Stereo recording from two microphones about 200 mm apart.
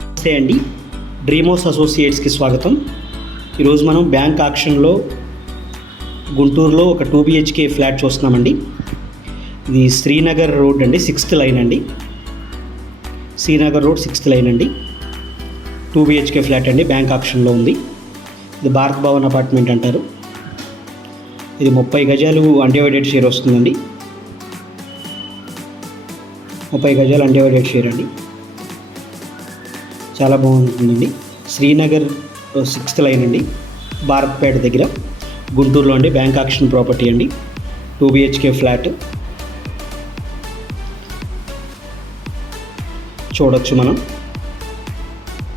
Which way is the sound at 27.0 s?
30° right (ahead or behind).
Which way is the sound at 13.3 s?
40° right (ahead or behind).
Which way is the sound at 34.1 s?
35° right (ahead or behind).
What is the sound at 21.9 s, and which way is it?
Speech, 35° right (ahead or behind).